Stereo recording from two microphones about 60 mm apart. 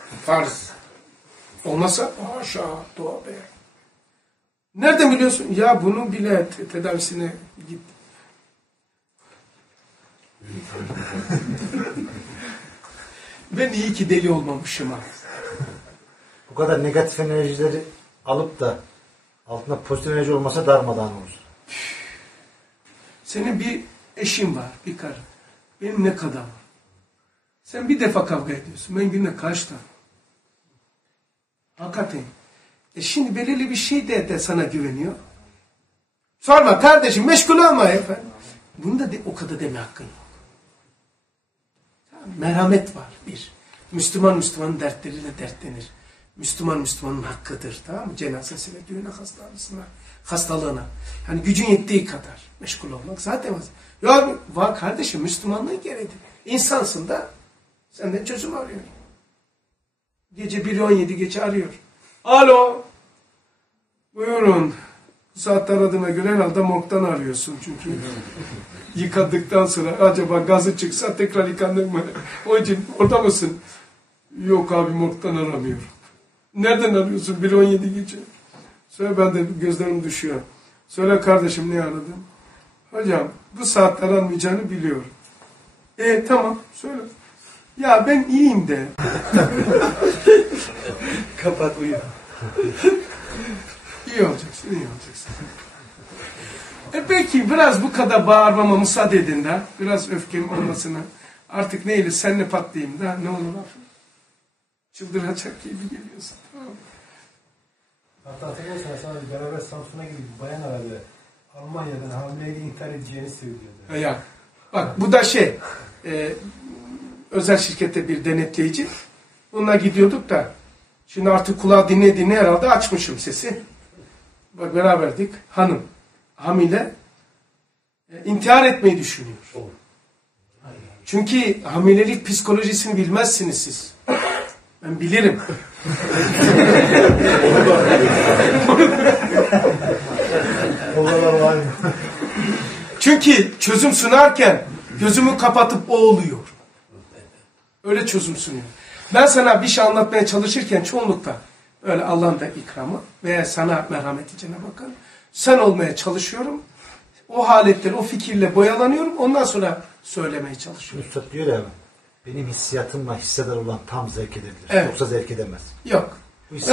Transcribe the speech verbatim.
Farz. Olmasa haşa, tövbe. Nereden biliyorsun? Ya bunu bile tedavisine git. Ben iyi ki deli olmamışım ha. Bu kadar negatif enerjileri alıp da altında pozitif enerji olmasa darmadağın olur. Senin bir eşin var, bir karın. Benim ne kadar var? Sen bir defa kavga ediyorsun. Ben günde kaç tane? Hakikaten. E şimdi belirli bir şey de, de sana güveniyor. Sorma kardeşim, meşgul olma efendim. Bunu da de, o kadar deme hakkın yok. Merhamet var bir. Müslüman Müslümanın dertleriyle dertlenir. Müslüman Müslümanın hakkıdır. Tamam mı? Cenazesine, düğüne, hastalığına, hastalığına. Yani gücün yettiği kadar meşgul olmak zaten var. Ya var kardeşim, Müslümanlığı gereğidir. İnsansın da senden çözüm arıyor. Gece bir on yedi geçe arıyor. Alo. Buyurun. Bu saatte aradığına göre herhalde morgdan arıyorsun çünkü. Yıkadıktan sonra acaba gazı çıksa tekrar yıkanır mı? O için orada mısın? Yok abi, morgdan aramıyorum. Nereden arıyorsun? bir on yedi geçe. Söyle, ben de gözlerim düşüyor. Söyle kardeşim, ne aradın? Hocam bu saatte aranmayacağını biliyorum. E tamam söyle. Ya ben iyiyim de. Kapat, uyu. İyi olacaksın, iyi olacaksın. E peki biraz bu kadar bağırmama müsaade edin de, biraz öfkem olmasına. Artık neyle senle patlayayım da, ne olur affın. Çıldıracak gibi geliyorsun, tamam mı? Hatta hatırlıyorsan sadece beraber Samsun'a gidip bayan aradı. Almanya'dan hamileyle intihar edeceğini söylüyordu. Ya, bak bu da şey, e, özel şirkette bir denetleyici. Onunla gidiyorduk da, şimdi artık kulağı dinle dinle herhalde açmışım sesi. Bak beraberdik, hanım hamile e, intihar etmeyi düşünüyor. Çünkü hamilelik psikolojisini bilmezsiniz siz. Ben bilirim. Çünkü çözüm sunarken gözümü kapatıp o oluyor. Öyle çözüm sunuyor. Ben sana bir şey anlatmaya çalışırken çoğunlukla öyle Allah'ın da ikramı veya sana merhameti Cenab-ı Hakk'ın sen olmaya çalışıyorum. O haletleri, o fikirle boyalanıyorum. Ondan sonra söylemeye çalışıyorum. Üstad diyor ya, benim hissiyatımla hissedar olan tam zevk edebilir. Evet. Yoksa zevk edemez. Yok.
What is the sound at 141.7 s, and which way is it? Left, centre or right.
Speech, left.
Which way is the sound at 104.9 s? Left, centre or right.
Centre.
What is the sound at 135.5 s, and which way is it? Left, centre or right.
Chuckle, left.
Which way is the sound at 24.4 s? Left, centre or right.
Centre.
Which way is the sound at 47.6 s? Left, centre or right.
Centre.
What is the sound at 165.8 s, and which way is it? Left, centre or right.
Speech, centre.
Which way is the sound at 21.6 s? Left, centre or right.
Centre.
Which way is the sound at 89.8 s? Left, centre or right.
Centre.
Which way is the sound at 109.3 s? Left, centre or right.
Left.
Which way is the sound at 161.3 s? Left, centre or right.
Right.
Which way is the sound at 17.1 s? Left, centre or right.
Right.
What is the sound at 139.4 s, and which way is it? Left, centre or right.
Chuckle, left.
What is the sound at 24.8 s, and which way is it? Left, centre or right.
A man's voice, centre.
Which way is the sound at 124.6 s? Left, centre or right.
Centre.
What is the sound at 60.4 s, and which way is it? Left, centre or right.
Speech, centre.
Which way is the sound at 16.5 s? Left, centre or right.
Centre.